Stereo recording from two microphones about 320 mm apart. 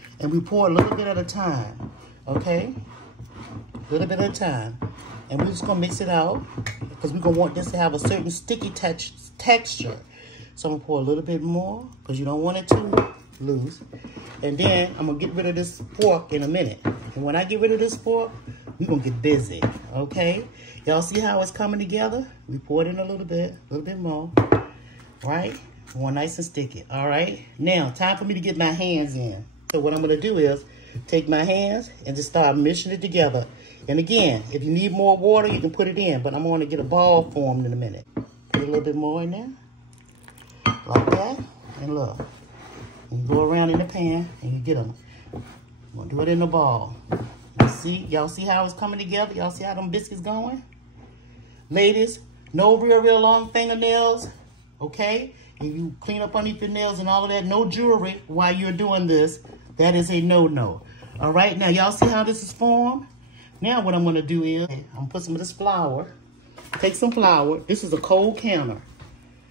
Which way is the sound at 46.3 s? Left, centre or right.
Right.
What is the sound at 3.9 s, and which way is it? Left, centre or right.
A woman's voice, right.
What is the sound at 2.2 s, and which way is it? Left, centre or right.
Speech, right.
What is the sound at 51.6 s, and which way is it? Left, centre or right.
Speech, right.